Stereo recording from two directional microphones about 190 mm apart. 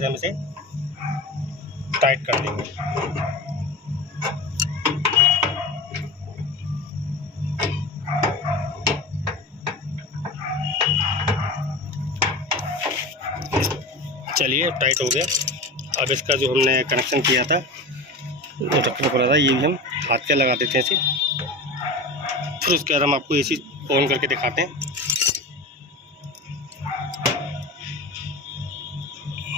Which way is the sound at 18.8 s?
65° right (ahead or behind).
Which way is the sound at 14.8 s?
35° right (ahead or behind).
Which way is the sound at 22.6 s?
45° right (ahead or behind).